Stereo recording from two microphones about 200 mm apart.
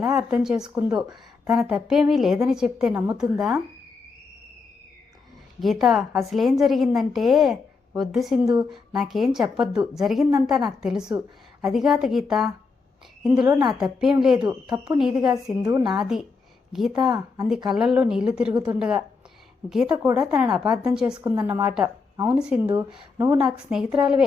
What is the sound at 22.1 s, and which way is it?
A woman's voice, 15° right (ahead or behind).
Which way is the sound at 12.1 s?
Centre (ahead or behind).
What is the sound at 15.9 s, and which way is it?
A woman's voice, centre (ahead or behind).